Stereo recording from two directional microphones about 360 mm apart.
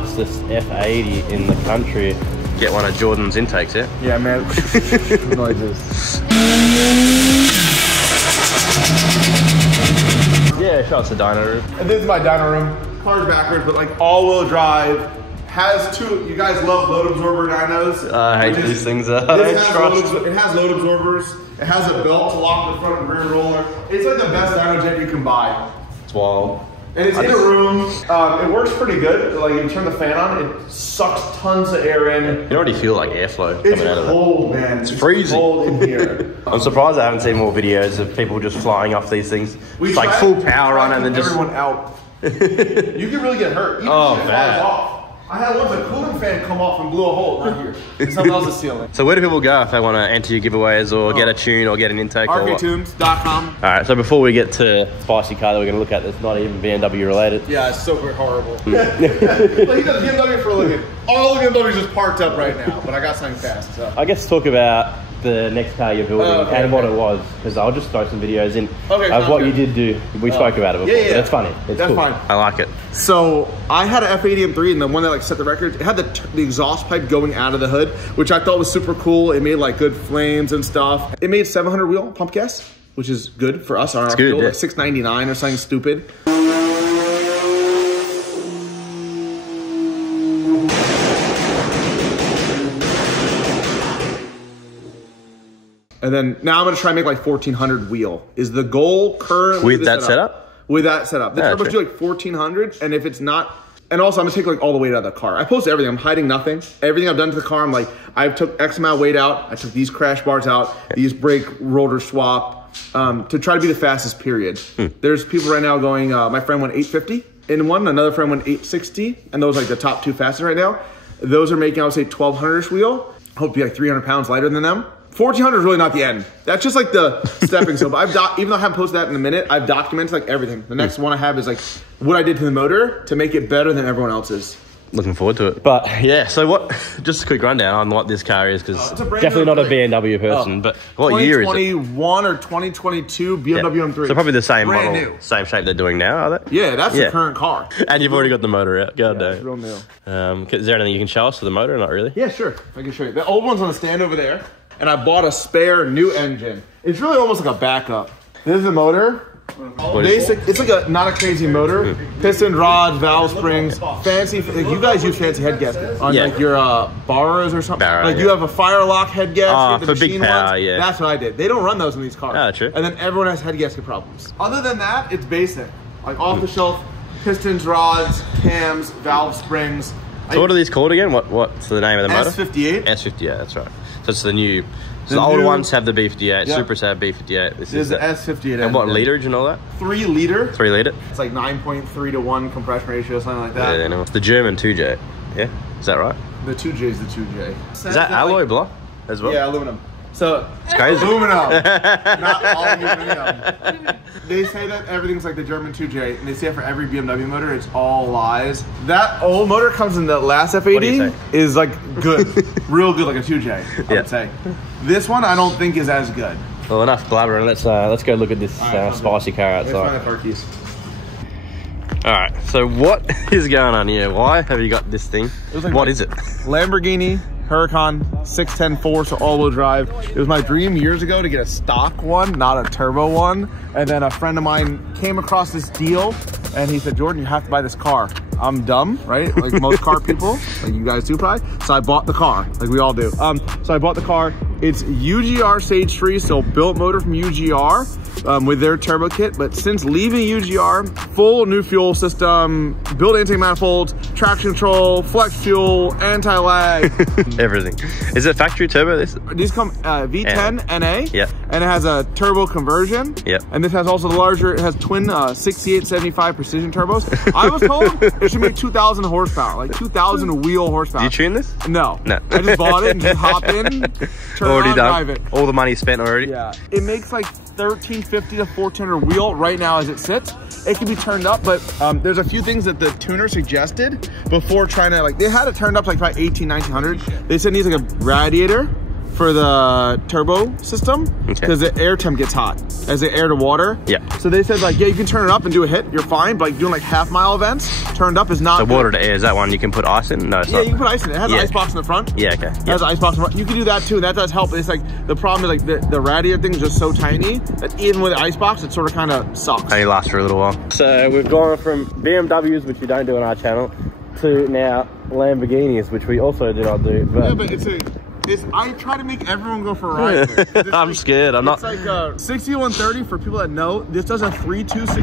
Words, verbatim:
It's this F eighty in the country. Get one of Jordan's intakes, yeah? Yeah, man. Noises. Yeah, show us the dyno room. And this is my dyno room. Car's backwards, but like all-wheel drive. Has two, you guys love load absorber dynos. Uh, I hate these things up. This has load, it has load absorbers. It has a belt to lock the front and rear roller. It's like the best dyno jet you can buy. It's wild. And it's I in just, a room. Um, it works pretty good. Like you turn the fan on, it sucks tons of air in. You can already feel like airflow coming out of it. It's cold, man. It's, it's freezing. Cold in here. I'm surprised I haven't seen more videos of people just flying off these things. We like full power on and then just everyone out. You can really get hurt. Even oh, bad. Off. I had one of the cooling fan come off and blew a hole right here. Something else is sealing. So where do people go if they want to enter your giveaways or oh. get a tune or get an intake? R K tunes dot com. All right, so before we get to spicy car that we're going to look at that's not even B M W related. Yeah, it's super horrible. Like he does B M W for a living. All the B M Ws just parked up right now, but I got something fast. So. I guess talk about the next car you're building oh, okay, and okay. what it was, because I'll just throw some videos in okay, of what good. you did do. We uh, spoke about it before. Yeah, yeah. That's funny. It's That's cool. fine. I like it. So I had an F eighty M three, and the one that like set the record, it had the, the exhaust pipe going out of the hood, which I thought was super cool. It made like good flames and stuff. It made seven hundred wheel pump gas, which is good for us. Our fuel, yeah. like six ninety-nine or something stupid. And then now I'm gonna try and make like fourteen hundred wheel. Is the goal currently with that setup? setup? With that setup, the yeah, turbo's do like fourteen hundred, and if it's not, and also I'm gonna take like all the weight out of the car. I posted everything. I'm hiding nothing. Everything I've done to the car, I'm like, I took X amount of weight out. I took these crash bars out, these brake rotor swap, um, to try to be the fastest. Period. Hmm. There's people right now going. Uh, my friend went eight fifty in one. Another friend went eight sixty, and those are like the top two fastest right now. Those are making, I would say, twelve hundred-ish wheel. Hope to be like three hundred pounds lighter than them. fourteen hundred is really not the end. That's just like the stepping stone. But I've do even though I haven't posted that in a minute, I've documented like everything. The next one I have is like what I did to the motor to make it better than everyone else's. Looking forward to it. But yeah, so what, just a quick rundown on what this car is, because uh, definitely not a B M W person, oh. but what year is it? twenty twenty-one or twenty twenty-two B M W yeah. M three. So probably the same brand model, new. same shape they're doing now, are they? Yeah, that's yeah. the current car. And you've already got the motor out. God yeah, damn. Real new. Um, is there anything you can show us for the motor or not really? Yeah, sure. I can show you. The old one's on the stand over there. And I bought a spare new engine. It's really almost like a backup. This is the motor. Basic. It's like a not a crazy motor. Piston rods, valve springs, fancy. Like you guys use fancy head gaskets on yeah. like your uh, borrows or something. Barrow, like yeah. you have a Firelok head gasket. Oh, for big power, ones. yeah. That's what I did. They don't run those in these cars. Oh, true. And then everyone has head gasket problems. Other than that, it's basic. like off the shelf pistons, rods, cams, valve springs. So like, what are these called again? What what's the name of the motor? S fifty-eight. S fifty-eight, that's right. So it's the new. So the, the older new, ones have the B fifty-eight. Yep. Supras have B fifty-eight. This is the S fifty-eight. And what literage and all that? Three liter. Three liter. It's like nine point three to one compression ratio, something like that. Yeah, I know. It's the German two J. Yeah, is that right? The two J is the two J. Is that, that alloy like, block as well? Yeah, aluminum. So it's crazy. Aluminum, not all aluminum. They say that everything's like the German two J, and they say it for every B M W motor. It's all lies. That old motor comes in the last F eighty is like good, real good, like a two J. I yeah. would say. This one I don't think is as good. Well, enough blabbering. Let's uh, let's go look at this right, uh, spicy car outside. Let's find the car keys. All right. So what is going on here? Why have you got this thing? It like what is it? Lamborghini Huracan six ten four, so all-wheel drive. It was my dream years ago to get a stock one, not a turbo one. And then a friend of mine came across this deal, and he said, Jordan, you have to buy this car. I'm dumb, right? Like most car people, like you guys do probably. So I bought the car, like we all do. Um, so I bought the car. It's U G R stage three, so built motor from U G R um, with their turbo kit. But since leaving U G R, full new fuel system, built intake manifolds, traction control, flex fuel, anti-lag. Everything. Is it factory turbo? This These come uh, V ten N A, yeah, and it has a turbo conversion. Yeah. And this has also the larger, it has twin uh, sixty-eight seventy-five precision turbos. I was told it should make two thousand horsepower, like two thousand wheel horsepower. Did you tune this? No. No. I just bought it and just hop in, turn already on, done. Drive it. All the money spent already? Yeah. It makes like thirteen fifty to fourteen hundred wheel right now as it sits. It can be turned up, but um, there's a few things that the tuner suggested before trying to, like, they had it turned up like by eighteen, nineteen hundred. They said it needs like a radiator for the turbo system because okay. the air temp gets hot as the air to water. Yeah. So they said like, yeah, you can turn it up and do a hit, you're fine, but like doing like half mile events, turned up is not. So good. Water to air, is that one you can put ice in? No, it's yeah, not. You can put ice in it. It has yeah. an ice box in the front. Yeah, okay. It yeah. has an ice box in the front. You can do that too, and that does help. It's like, the problem is like the, the radiator thing is just so tiny that even with the ice box, it sort of kind of sucks. Only lasts for a little while. So we've gone from B M Ws, which we don't do on our channel, to now Lamborghinis, which we also do not do. But yeah, but it's a... It's, I try to make everyone go for a ride. I'm like, scared. I'm not. It's like a sixty-one thirty for people that know. This does a three two six.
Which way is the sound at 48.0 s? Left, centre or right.
Centre.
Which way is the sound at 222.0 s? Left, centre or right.
Centre.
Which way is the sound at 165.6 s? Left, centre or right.
Centre.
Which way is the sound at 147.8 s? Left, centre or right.
Centre.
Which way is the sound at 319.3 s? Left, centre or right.
Centre.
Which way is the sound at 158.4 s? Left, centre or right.
Centre.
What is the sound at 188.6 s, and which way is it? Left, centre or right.
Speech, centre.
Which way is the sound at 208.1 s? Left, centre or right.
Centre.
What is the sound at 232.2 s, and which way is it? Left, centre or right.
Speech, centre.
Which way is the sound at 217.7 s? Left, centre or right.
Centre.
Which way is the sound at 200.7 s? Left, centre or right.
Centre.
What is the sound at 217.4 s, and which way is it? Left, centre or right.
Speech, left.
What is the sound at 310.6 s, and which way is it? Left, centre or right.
Speech, left.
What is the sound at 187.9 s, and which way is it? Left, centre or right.
Speech, centre.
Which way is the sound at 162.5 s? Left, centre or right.
Centre.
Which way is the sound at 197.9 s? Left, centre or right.
Centre.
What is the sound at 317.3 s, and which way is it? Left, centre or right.
Speech, left.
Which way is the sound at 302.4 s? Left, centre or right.
Centre.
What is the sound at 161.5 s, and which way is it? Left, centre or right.
Speech, centre.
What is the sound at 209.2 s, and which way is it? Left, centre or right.
A man's voice, centre.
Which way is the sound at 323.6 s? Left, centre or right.
Centre.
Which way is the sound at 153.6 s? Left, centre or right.
Centre.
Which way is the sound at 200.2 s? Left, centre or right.
Centre.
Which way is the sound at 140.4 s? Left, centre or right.
Left.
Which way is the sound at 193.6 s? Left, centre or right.
Centre.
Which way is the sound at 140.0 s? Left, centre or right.
Centre.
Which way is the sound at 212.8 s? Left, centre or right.
Centre.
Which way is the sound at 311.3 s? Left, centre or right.
Centre.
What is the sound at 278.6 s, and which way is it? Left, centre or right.
Speech, centre.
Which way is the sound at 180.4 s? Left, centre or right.
Centre.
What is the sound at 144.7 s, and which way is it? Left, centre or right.
A man's voice, left.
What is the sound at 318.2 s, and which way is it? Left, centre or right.
Speech, centre.